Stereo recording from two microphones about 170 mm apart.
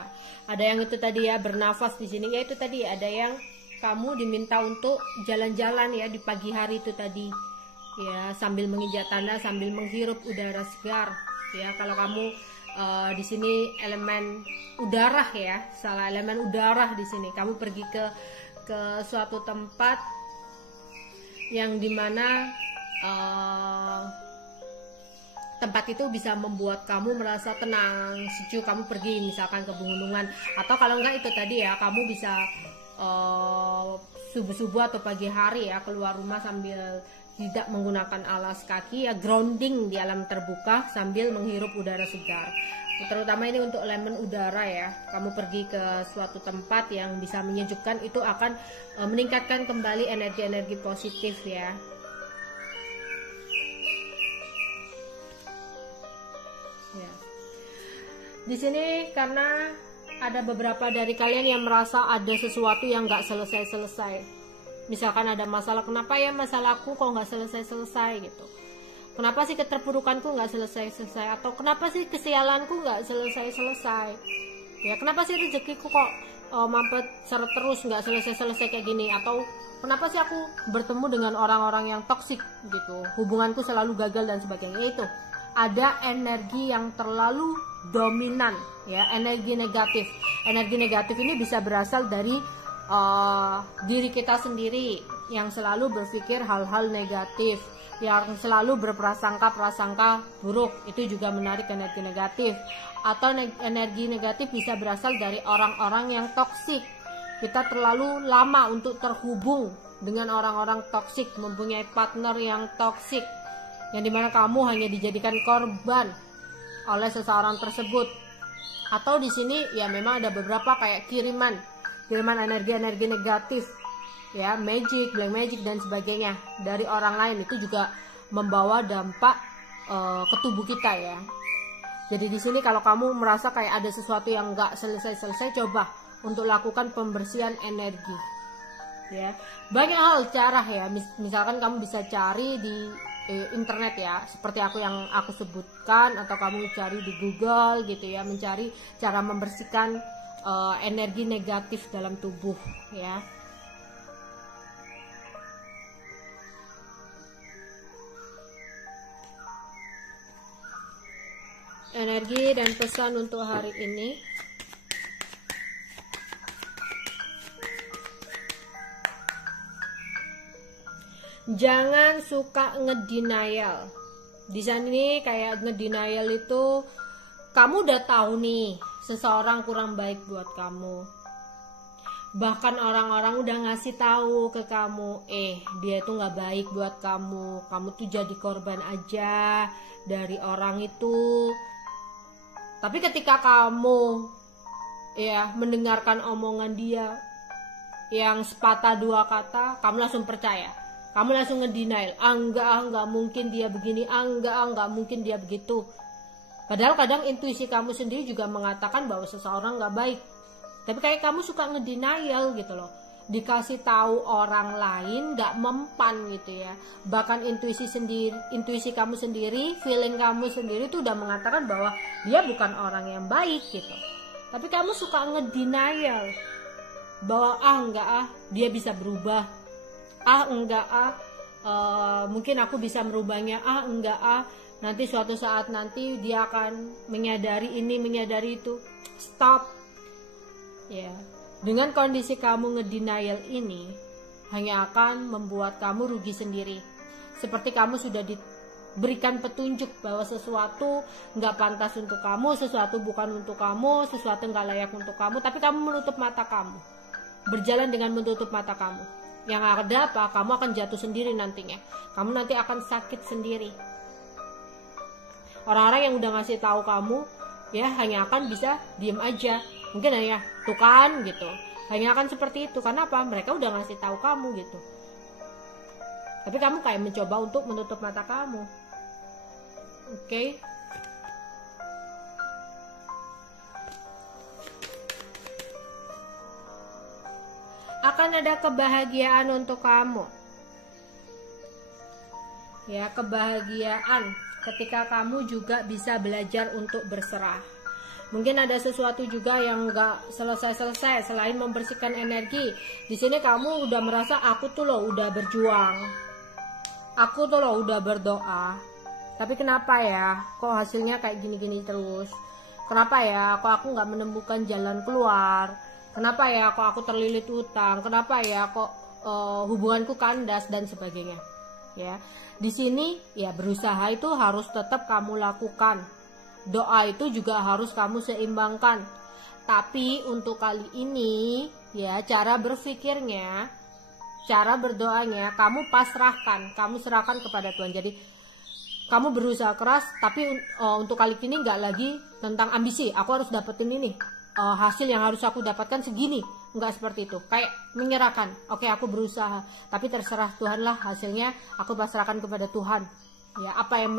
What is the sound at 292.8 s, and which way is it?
A woman's voice, 35° right (ahead or behind).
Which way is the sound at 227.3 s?
35° right (ahead or behind).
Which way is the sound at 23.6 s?
65° right (ahead or behind).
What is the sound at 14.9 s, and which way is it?
Speech, 55° right (ahead or behind).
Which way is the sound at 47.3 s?
55° right (ahead or behind).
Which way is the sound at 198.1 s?
35° right (ahead or behind).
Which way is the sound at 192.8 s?
30° right (ahead or behind).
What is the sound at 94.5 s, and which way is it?
A woman's voice, 35° right (ahead or behind).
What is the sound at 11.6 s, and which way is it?
Music, 55° right (ahead or behind).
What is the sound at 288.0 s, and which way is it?
A woman's voice, 35° right (ahead or behind).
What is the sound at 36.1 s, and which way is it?
Speech, 65° right (ahead or behind).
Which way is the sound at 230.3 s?
35° right (ahead or behind).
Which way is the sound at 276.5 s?
35° right (ahead or behind).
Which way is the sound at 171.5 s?
40° right (ahead or behind).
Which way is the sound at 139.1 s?
35° right (ahead or behind).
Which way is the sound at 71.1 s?
40° right (ahead or behind).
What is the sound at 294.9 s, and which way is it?
A woman's voice, 65° right (ahead or behind).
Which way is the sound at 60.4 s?
50° right (ahead or behind).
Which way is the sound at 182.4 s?
40° right (ahead or behind).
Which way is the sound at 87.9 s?
15° right (ahead or behind).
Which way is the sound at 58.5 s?
55° right (ahead or behind).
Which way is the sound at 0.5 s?
45° right (ahead or behind).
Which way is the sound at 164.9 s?
50° right (ahead or behind).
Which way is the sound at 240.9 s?
35° right (ahead or behind).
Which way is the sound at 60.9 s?
30° right (ahead or behind).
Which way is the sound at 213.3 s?
30° right (ahead or behind).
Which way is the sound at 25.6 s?
55° right (ahead or behind).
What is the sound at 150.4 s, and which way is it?
Speech, 25° right (ahead or behind).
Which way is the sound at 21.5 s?
60° right (ahead or behind).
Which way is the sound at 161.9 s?
35° right (ahead or behind).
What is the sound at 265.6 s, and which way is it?
A woman's voice, 40° right (ahead or behind).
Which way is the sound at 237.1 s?
40° right (ahead or behind).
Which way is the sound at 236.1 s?
30° right (ahead or behind).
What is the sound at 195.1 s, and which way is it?
Speech, 30° right (ahead or behind).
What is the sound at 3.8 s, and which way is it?
Speech, 50° right (ahead or behind).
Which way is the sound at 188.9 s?
45° right (ahead or behind).